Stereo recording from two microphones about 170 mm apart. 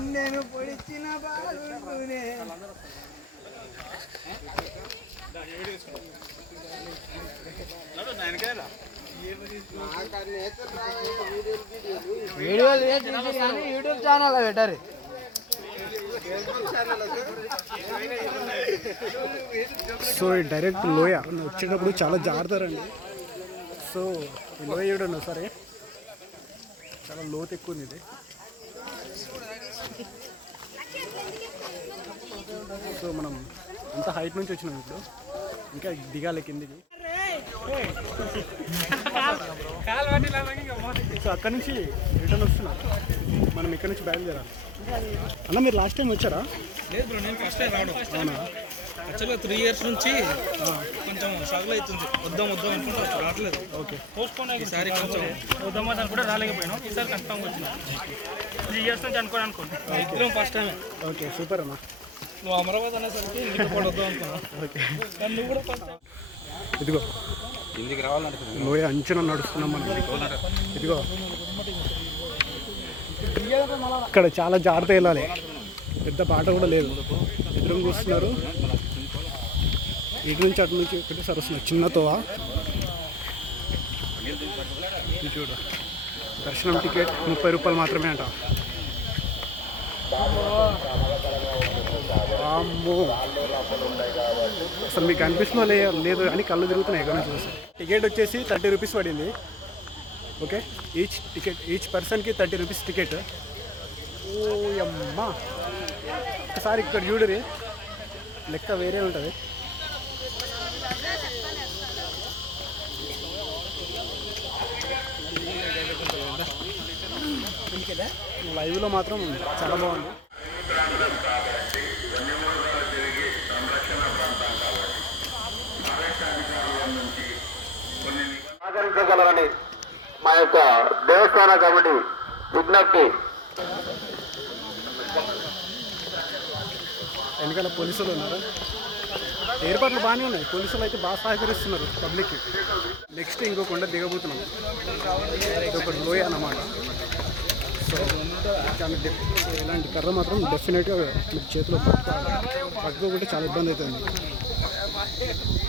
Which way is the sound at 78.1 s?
45° right (ahead or behind).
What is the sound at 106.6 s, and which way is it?
Speech, 10° right (ahead or behind).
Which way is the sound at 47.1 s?
60° right (ahead or behind).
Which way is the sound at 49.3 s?
90° right.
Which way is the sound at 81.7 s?
45° right (ahead or behind).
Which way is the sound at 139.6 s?
15° right (ahead or behind).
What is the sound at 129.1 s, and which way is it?
A man's voice, 35° right (ahead or behind).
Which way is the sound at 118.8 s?
10° right (ahead or behind).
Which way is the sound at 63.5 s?
20° right (ahead or behind).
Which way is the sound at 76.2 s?
60° right (ahead or behind).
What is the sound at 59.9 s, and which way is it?
Speech, 35° right (ahead or behind).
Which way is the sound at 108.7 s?
20° right (ahead or behind).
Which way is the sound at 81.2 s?
60° right (ahead or behind).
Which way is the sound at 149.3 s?
35° right (ahead or behind).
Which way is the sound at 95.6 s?
25° right (ahead or behind).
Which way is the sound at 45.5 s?
50° right (ahead or behind).